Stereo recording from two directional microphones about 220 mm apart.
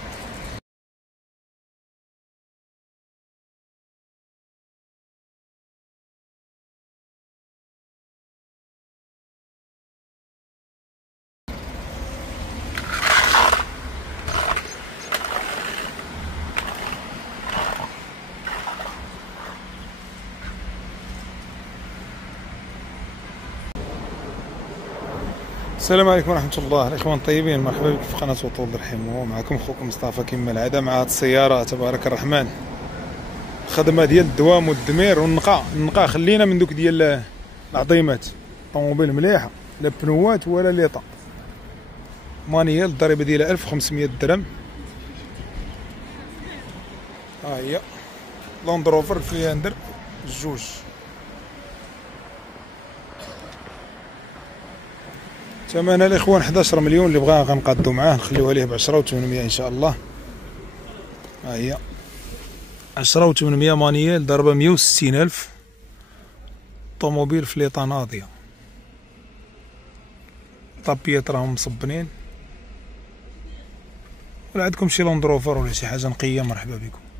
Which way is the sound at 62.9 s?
10° left (ahead or behind).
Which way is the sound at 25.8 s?
5° right (ahead or behind).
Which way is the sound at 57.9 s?
10° right (ahead or behind).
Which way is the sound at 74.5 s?
10° right (ahead or behind).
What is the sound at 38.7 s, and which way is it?
Speech, 15° left (ahead or behind).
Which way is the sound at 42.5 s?
5° left (ahead or behind).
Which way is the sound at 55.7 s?
5° left (ahead or behind).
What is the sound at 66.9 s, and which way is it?
Speech, 5° right (ahead or behind).